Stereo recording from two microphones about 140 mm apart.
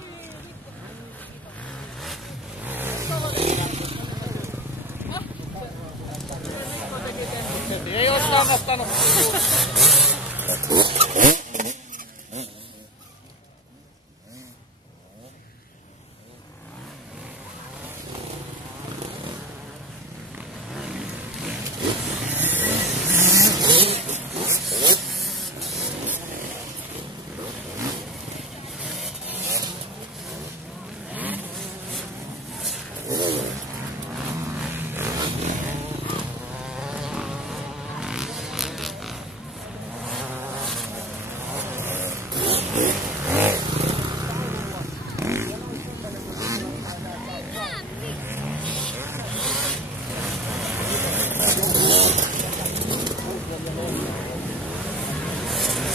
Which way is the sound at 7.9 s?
40° left (ahead or behind).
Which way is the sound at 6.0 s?
Centre (ahead or behind).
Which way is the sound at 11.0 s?
65° right (ahead or behind).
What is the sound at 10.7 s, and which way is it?
Wild animals, 35° right (ahead or behind).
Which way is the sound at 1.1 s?
10° left (ahead or behind).